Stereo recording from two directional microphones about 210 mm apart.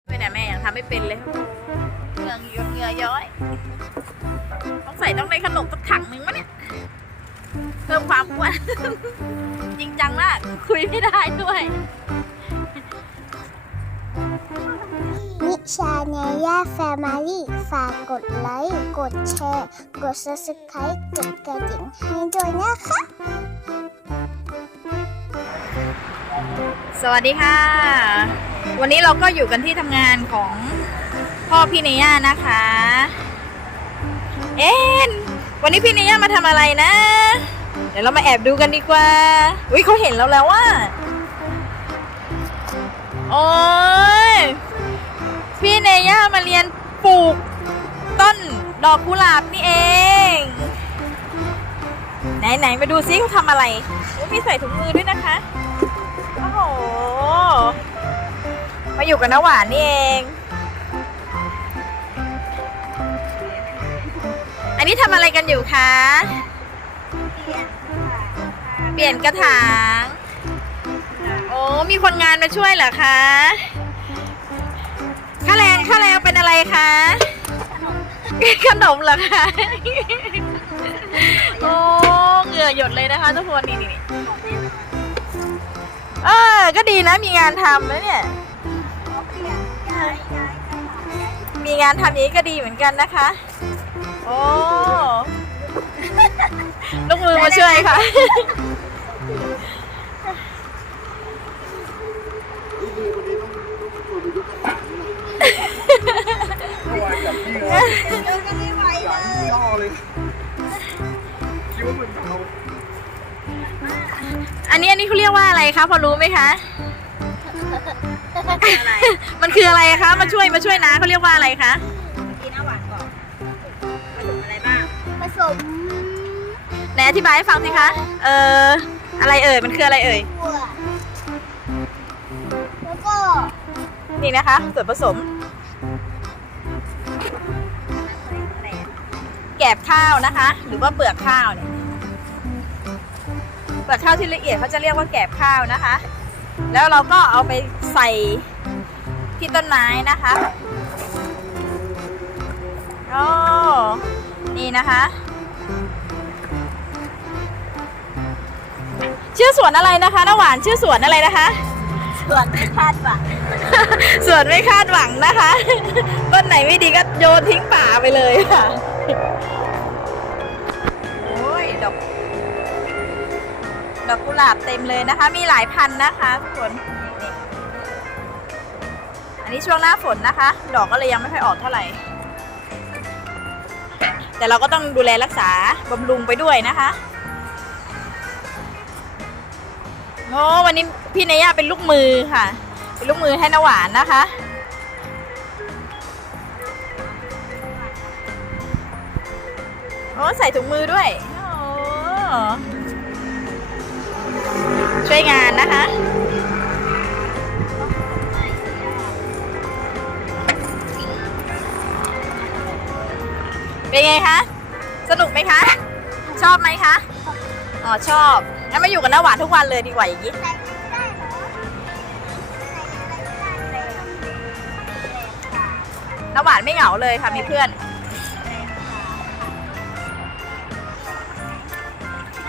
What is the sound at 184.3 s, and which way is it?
A woman's voice, centre (ahead or behind).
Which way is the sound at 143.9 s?
5° left (ahead or behind).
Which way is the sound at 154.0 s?
Centre (ahead or behind).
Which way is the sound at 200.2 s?
5° left (ahead or behind).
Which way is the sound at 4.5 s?
Centre (ahead or behind).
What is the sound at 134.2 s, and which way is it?
A woman's voice, 5° right (ahead or behind).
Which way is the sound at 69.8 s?
5° left (ahead or behind).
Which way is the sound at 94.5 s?
Centre (ahead or behind).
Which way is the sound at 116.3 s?
5° left (ahead or behind).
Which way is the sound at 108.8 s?
50° right (ahead or behind).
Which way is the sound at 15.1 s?
Centre (ahead or behind).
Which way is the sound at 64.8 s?
Centre (ahead or behind).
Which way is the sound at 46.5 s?
Centre (ahead or behind).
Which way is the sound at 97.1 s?
Centre (ahead or behind).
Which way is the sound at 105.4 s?
10° right (ahead or behind).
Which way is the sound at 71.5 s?
Centre (ahead or behind).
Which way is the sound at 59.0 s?
5° right (ahead or behind).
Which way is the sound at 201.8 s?
Centre (ahead or behind).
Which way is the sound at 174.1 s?
10° left (ahead or behind).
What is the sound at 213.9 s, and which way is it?
Speech, 5° right (ahead or behind).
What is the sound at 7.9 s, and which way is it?
A child's voice, centre (ahead or behind).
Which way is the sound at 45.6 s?
Centre (ahead or behind).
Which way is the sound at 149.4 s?
5° left (ahead or behind).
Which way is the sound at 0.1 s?
Centre (ahead or behind).